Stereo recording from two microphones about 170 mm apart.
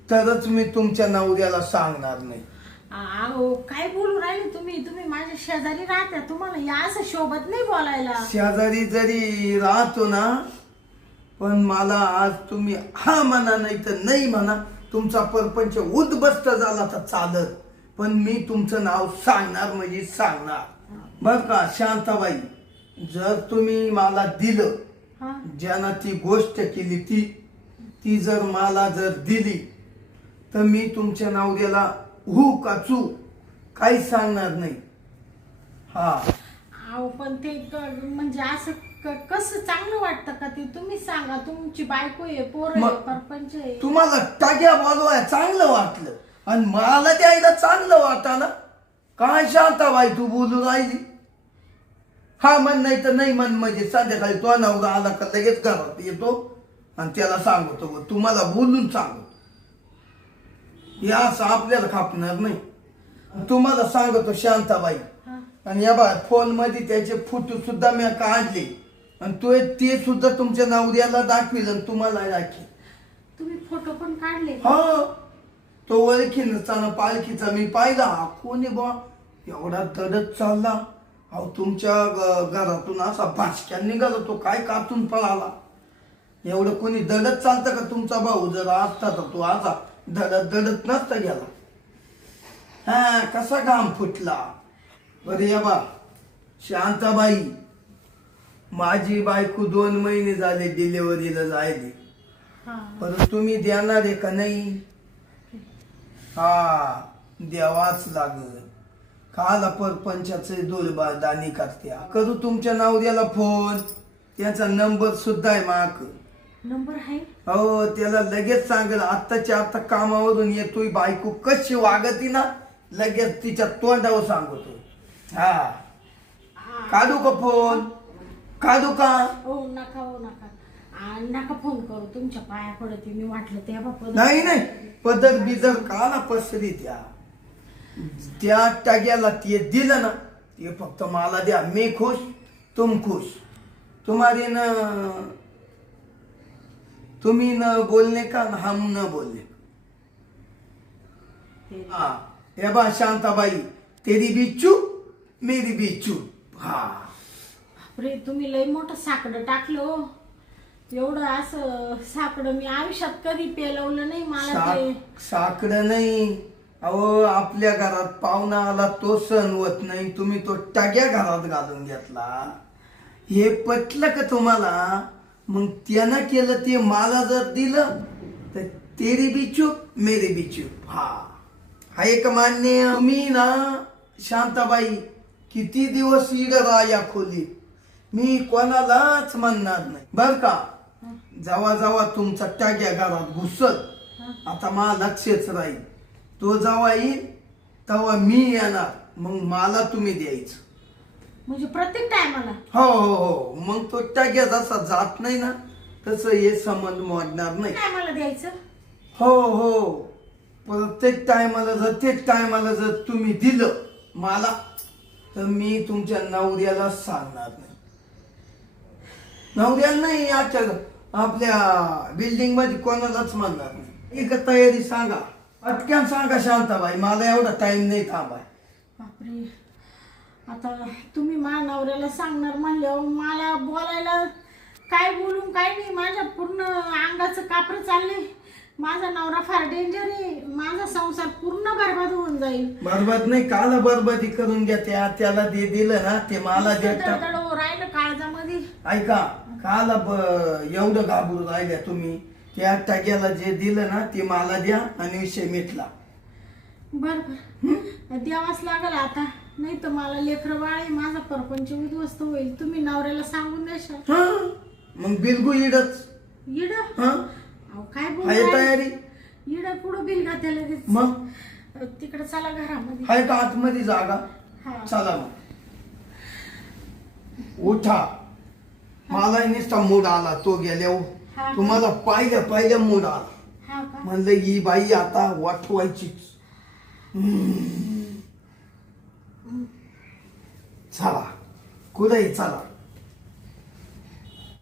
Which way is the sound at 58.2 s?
15° right (ahead or behind).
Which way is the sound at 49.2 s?
10° right (ahead or behind).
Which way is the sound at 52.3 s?
10° right (ahead or behind).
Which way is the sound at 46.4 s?
15° right (ahead or behind).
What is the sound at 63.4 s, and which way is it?
A man's voice, 15° right (ahead or behind).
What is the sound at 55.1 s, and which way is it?
A man's voice, 15° right (ahead or behind).